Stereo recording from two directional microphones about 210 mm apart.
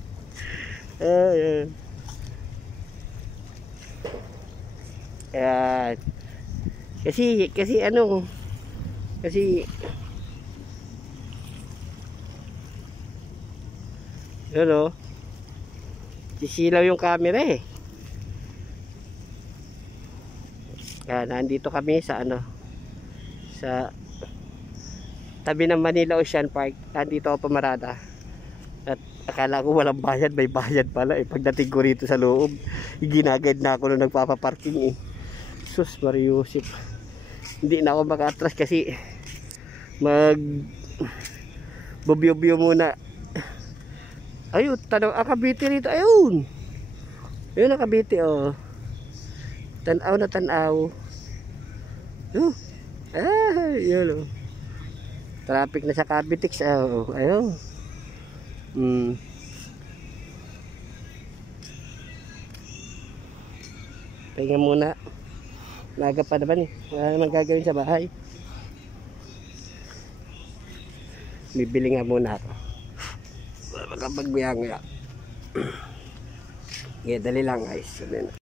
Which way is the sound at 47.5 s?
10° right (ahead or behind).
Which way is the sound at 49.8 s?
10° right (ahead or behind).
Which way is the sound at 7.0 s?
Centre (ahead or behind).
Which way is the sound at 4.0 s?
15° right (ahead or behind).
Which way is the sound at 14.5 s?
Centre (ahead or behind).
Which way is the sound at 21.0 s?
Centre (ahead or behind).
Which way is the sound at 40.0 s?
5° right (ahead or behind).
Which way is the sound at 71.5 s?
5° right (ahead or behind).